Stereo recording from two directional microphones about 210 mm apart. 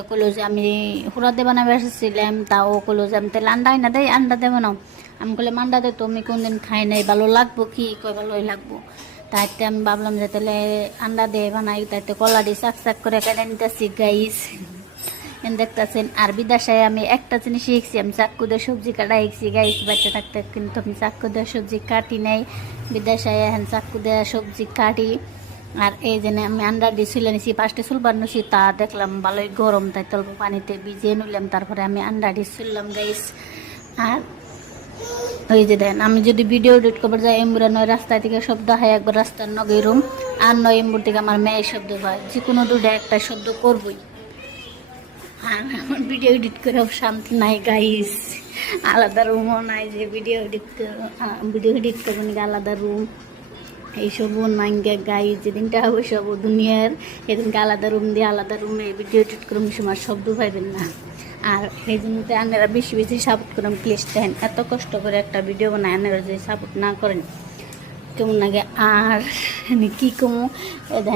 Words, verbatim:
কইলো যে আমি হুরাতে বানাবে এসেছিলাম, তাও কইলো যে আমি তাহলে আন্ডা না দেয়, আন্ডা দেবো না। আমি বললাম আন্ডা দে, তো আমি কোনদিন খাই নাই, ভালো লাগবো কি? কয় ভালোই লাগবো। তাইতে আমি ভাবলাম যে তাহলে আন্ডা দিয়ে বানাই। তাইতে কলাটি চাক চাক করে কেটে নিতেছি গাইস, দেখতেছেন। আর বিদেশায় আমি একটা জিনিস শিখছি, আমি চাক্কু দিয়ে সবজি কাটা শিখছি গাইস বাচ্চা থাকতে, কিন্তু আমি চাক্কু দিয়ে সবজি কাটি নাই। বিদেশায় এখন চাক্কু দিয়ে সবজি কাটি। আর এই যে আমি আন্ডা দিয়ে চুলে নিছি, পাঁচটা চুল বানাচ্ছি, তা দেখলাম ভালোই গরম, তাই অল্প পানিতে ভিজিয়ে নিলাম, তারপরে আমি আন্ডা দিয়ে চুললাম গাইস। আর ওই যে দেন, আমি যদি ভিডিও এডিট করবার যাই এম্বুরা নয় রাস্তা থেকে শব্দ হয়, একবার রাস্তার নগে রুম, আর নয় এম্বুর থেকে আমার মেয়ের শব্দ হয়, যে কোনো দুটো একটা শব্দ করবই। আর আমার ভিডিও এডিট করেও শান্তি নাই গাইস, আলাদা রুমও নাই যে ভিডিও এডিট ভিডিও এডিট করবো নাকি আলাদা রুম, এইসবও নাই গাইস। যেদিনটা হবে সব দুনিয়ার, সেদিনকে আলাদা রুম দিয়ে আলাদা রুমে ভিডিও এডিট করুন, সময় শব্দ পাইবেন না। আর এই জন্যতে আপনারা বেশি বেশি সাপোর্ট করেন প্লিজ। দেন এত কষ্ট করে একটা ভিডিও বানায়, আপনারা যদি সাপোর্ট না করেন কেমন লাগে। আর কি কমু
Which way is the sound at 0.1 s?
45° right (ahead or behind).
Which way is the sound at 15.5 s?
40° right (ahead or behind).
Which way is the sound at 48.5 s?
50° right (ahead or behind).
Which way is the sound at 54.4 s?
35° right (ahead or behind).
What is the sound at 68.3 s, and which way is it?
A woman's voice, 40° right (ahead or behind).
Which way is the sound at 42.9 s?
50° right (ahead or behind).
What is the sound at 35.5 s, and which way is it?
A woman's voice, 50° right (ahead or behind).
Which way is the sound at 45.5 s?
55° right (ahead or behind).